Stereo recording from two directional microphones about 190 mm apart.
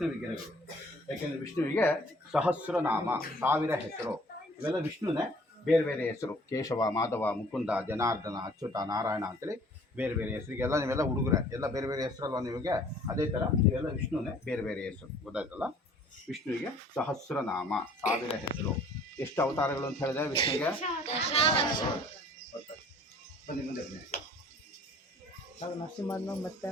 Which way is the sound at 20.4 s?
30° left (ahead or behind).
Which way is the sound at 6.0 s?
15° left (ahead or behind).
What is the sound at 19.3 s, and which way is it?
Speech, 10° left (ahead or behind).